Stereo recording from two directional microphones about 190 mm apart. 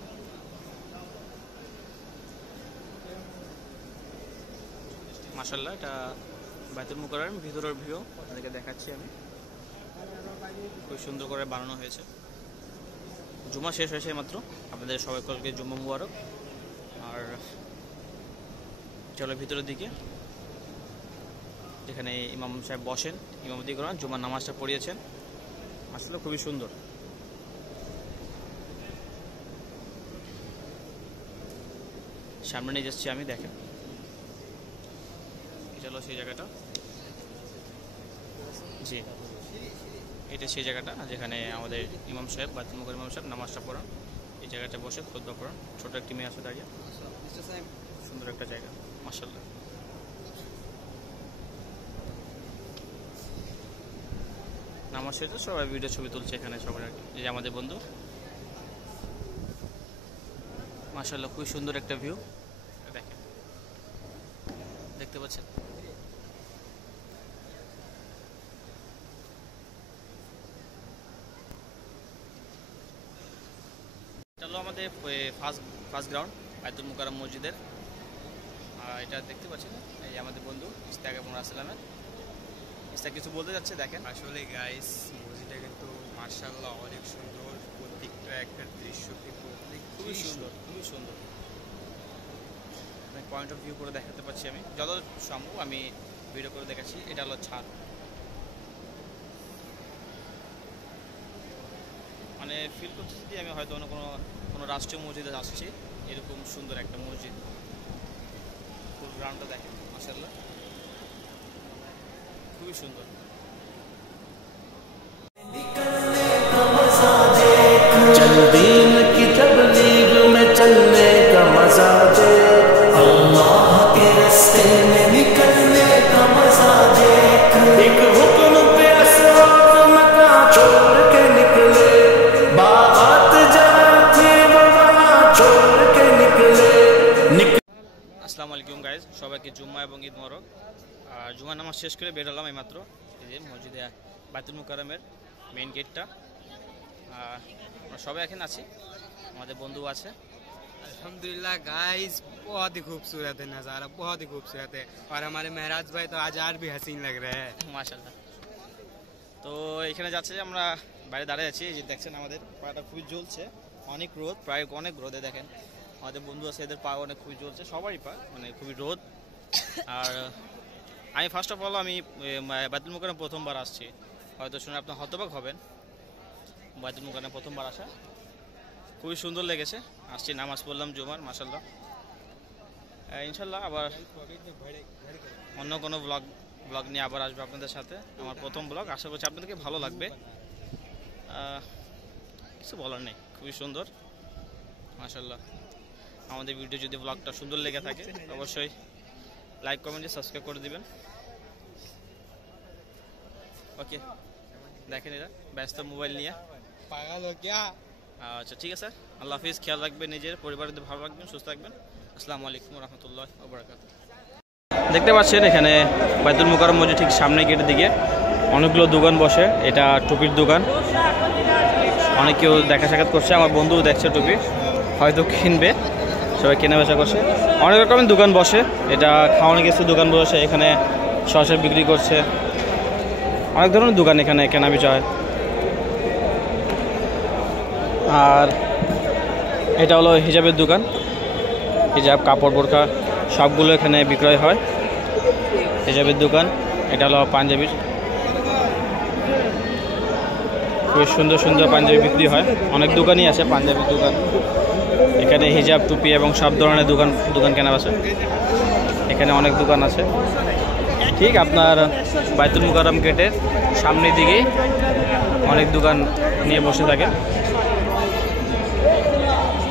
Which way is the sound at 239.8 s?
Centre (ahead or behind).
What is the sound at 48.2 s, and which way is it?
Speech, 15° left (ahead or behind).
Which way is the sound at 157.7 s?
5° right (ahead or behind).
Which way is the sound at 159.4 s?
5° right (ahead or behind).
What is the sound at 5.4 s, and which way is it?
Speech, 5° left (ahead or behind).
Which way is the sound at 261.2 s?
20° right (ahead or behind).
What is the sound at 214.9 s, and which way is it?
Speech, 5° right (ahead or behind).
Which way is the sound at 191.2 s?
Centre (ahead or behind).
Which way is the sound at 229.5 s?
10° left (ahead or behind).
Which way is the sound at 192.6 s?
Centre (ahead or behind).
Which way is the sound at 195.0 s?
5° right (ahead or behind).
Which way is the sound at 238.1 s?
5° right (ahead or behind).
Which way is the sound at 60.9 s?
Centre (ahead or behind).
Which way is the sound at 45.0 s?
Centre (ahead or behind).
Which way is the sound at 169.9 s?
5° right (ahead or behind).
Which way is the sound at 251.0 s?
10° right (ahead or behind).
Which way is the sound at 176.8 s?
Centre (ahead or behind).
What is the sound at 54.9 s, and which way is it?
Speech, 10° left (ahead or behind).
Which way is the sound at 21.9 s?
10° left (ahead or behind).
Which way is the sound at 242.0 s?
5° right (ahead or behind).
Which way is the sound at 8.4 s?
15° left (ahead or behind).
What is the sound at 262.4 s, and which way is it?
A man's voice, centre (ahead or behind).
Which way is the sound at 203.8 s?
10° right (ahead or behind).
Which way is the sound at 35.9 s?
5° right (ahead or behind).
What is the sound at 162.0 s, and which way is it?
A man's voice, 45° right (ahead or behind).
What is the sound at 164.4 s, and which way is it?
A man's voice, 10° right (ahead or behind).